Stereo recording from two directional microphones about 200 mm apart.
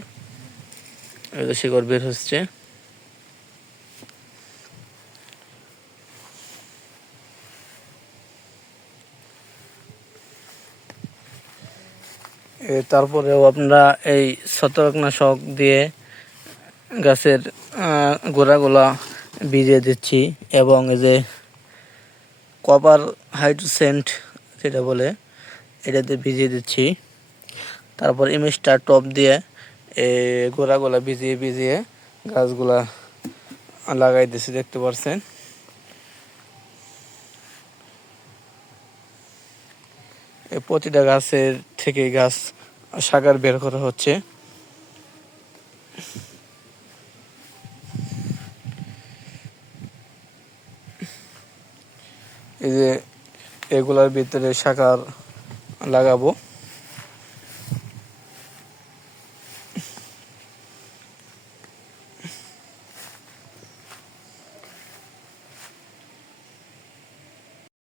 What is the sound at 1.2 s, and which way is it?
Speech, 5° left (ahead or behind).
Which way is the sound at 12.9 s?
10° left (ahead or behind).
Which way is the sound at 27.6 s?
30° left (ahead or behind).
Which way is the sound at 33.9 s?
5° left (ahead or behind).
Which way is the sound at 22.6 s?
5° left (ahead or behind).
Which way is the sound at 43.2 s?
5° right (ahead or behind).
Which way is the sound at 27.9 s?
15° left (ahead or behind).